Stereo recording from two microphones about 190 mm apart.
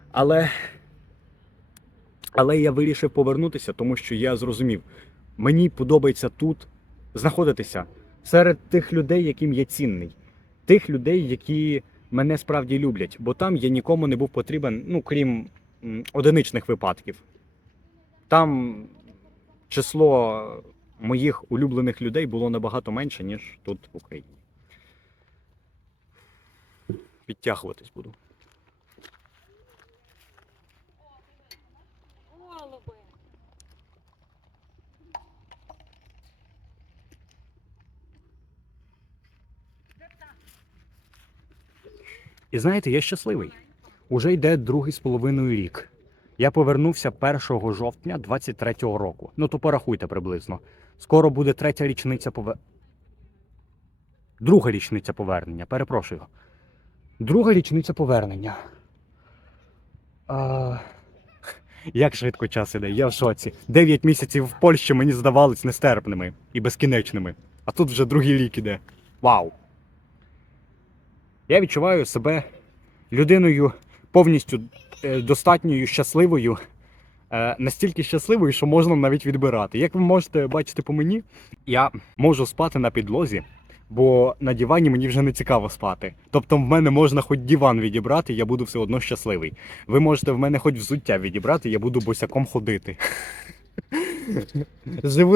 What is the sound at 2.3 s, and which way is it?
A man's voice, 10° left (ahead or behind).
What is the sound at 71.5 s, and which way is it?
Speech, 10° left (ahead or behind).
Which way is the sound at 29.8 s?
15° left (ahead or behind).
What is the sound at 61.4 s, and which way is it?
Speech, 10° left (ahead or behind).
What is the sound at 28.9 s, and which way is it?
Walk, 20° left (ahead or behind).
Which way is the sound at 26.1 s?
15° left (ahead or behind).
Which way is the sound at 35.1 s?
40° left (ahead or behind).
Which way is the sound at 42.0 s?
10° left (ahead or behind).